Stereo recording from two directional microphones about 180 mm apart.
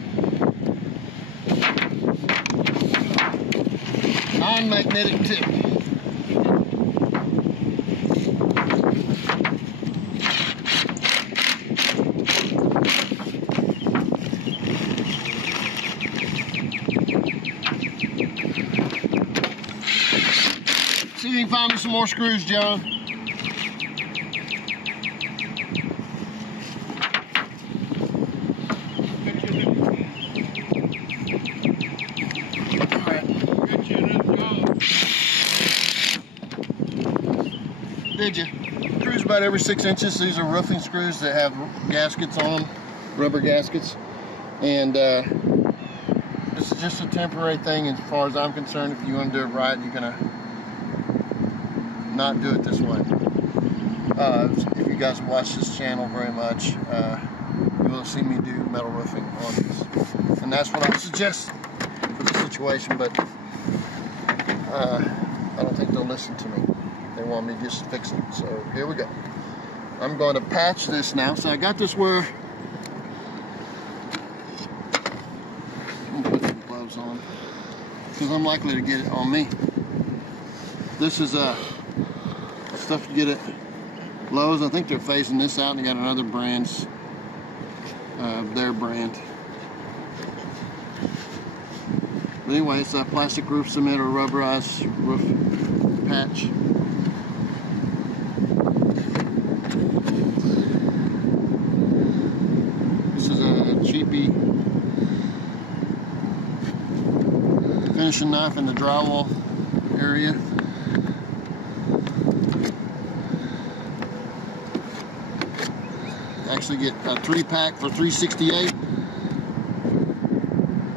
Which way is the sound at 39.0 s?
5° left (ahead or behind).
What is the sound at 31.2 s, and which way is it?
Bird, 55° right (ahead or behind).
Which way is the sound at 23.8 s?
55° right (ahead or behind).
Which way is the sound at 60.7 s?
15° right (ahead or behind).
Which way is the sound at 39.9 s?
20° right (ahead or behind).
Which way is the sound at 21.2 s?
Centre (ahead or behind).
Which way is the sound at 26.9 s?
10° right (ahead or behind).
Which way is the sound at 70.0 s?
5° right (ahead or behind).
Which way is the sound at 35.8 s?
Centre (ahead or behind).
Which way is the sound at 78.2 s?
20° right (ahead or behind).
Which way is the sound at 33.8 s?
55° right (ahead or behind).